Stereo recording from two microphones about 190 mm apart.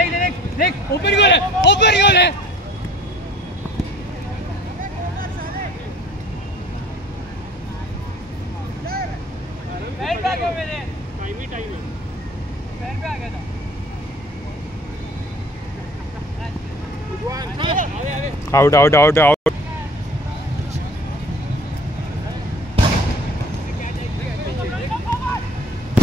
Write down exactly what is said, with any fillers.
Open goal है, open goal है। पैर पे आ गया मेरे। टाइम ही टाइम है। पैर पे आ गया था। Out out out out.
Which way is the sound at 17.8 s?
40° right (ahead or behind).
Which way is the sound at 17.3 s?
25° right (ahead or behind).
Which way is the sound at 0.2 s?
55° left (ahead or behind).